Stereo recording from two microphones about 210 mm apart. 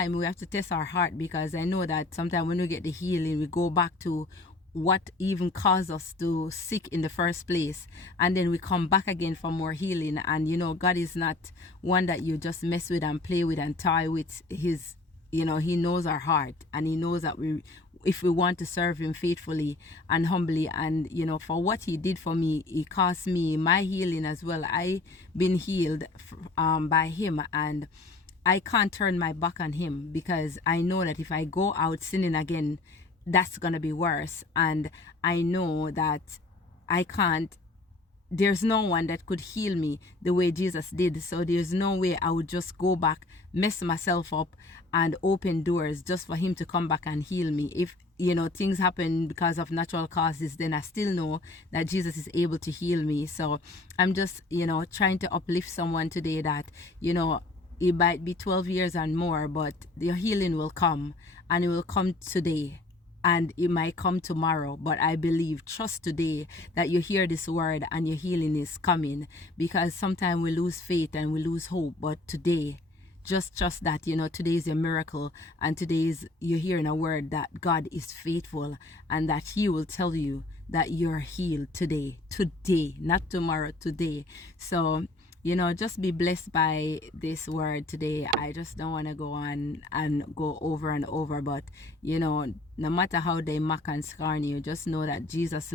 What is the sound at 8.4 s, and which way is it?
Speech, 70° left (ahead or behind).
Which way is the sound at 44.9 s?
60° left (ahead or behind).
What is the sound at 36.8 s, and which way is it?
Speech, 55° left (ahead or behind).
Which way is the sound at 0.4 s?
60° left (ahead or behind).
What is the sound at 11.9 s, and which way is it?
Speech, 65° left (ahead or behind).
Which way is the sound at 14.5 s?
10° left (ahead or behind).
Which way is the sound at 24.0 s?
60° left (ahead or behind).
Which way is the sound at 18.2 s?
60° left (ahead or behind).